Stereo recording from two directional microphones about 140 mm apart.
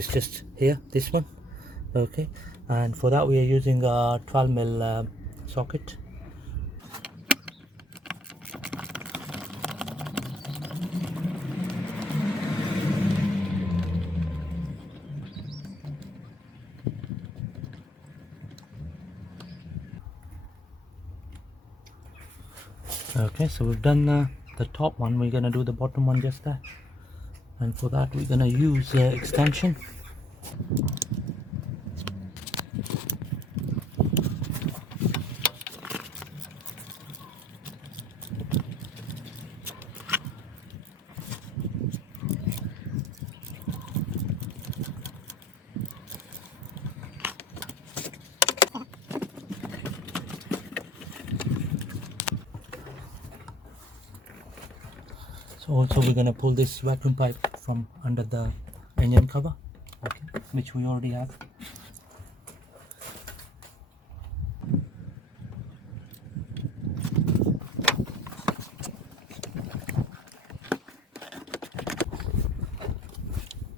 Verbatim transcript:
it's just here, this one. Okay, and for that we are using a twelve mil uh, socket. Okay, so we've done uh, the top one. We're gonna do the bottom one just there, and for that we're gonna use uh, extension. So also we're going to pull this vacuum pipe from under the engine cover, okay, which we already have.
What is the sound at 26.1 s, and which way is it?
Speech, 20° right (ahead or behind).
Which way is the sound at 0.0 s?
90° right.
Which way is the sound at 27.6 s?
40° right (ahead or behind).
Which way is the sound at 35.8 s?
5° right (ahead or behind).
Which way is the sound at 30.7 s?
15° right (ahead or behind).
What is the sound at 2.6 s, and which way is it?
Speech, 80° right.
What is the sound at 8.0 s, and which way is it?
Vehicle, 5° right (ahead or behind).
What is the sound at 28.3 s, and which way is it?
Speech, 25° right (ahead or behind).